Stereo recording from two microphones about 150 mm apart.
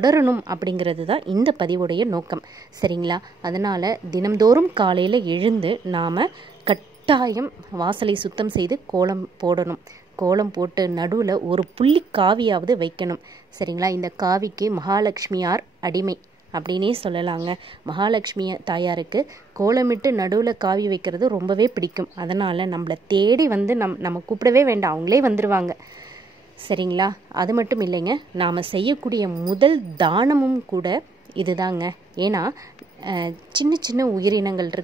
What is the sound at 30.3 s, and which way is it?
Speech, 15° right (ahead or behind).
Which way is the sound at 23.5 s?
15° right (ahead or behind).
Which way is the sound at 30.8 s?
30° right (ahead or behind).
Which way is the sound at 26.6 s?
30° right (ahead or behind).